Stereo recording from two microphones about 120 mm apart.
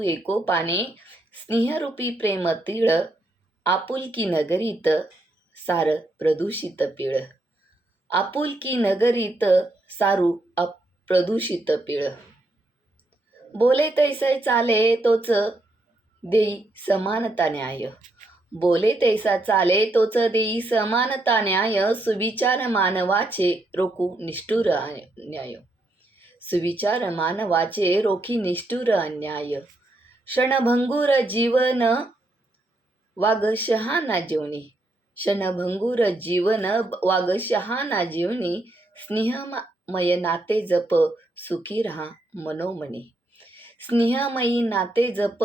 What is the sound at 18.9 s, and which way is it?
A woman's voice, 15° left (ahead or behind).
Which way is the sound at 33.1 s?
15° left (ahead or behind).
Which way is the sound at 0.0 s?
15° left (ahead or behind).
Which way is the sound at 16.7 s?
15° left (ahead or behind).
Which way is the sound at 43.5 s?
15° left (ahead or behind).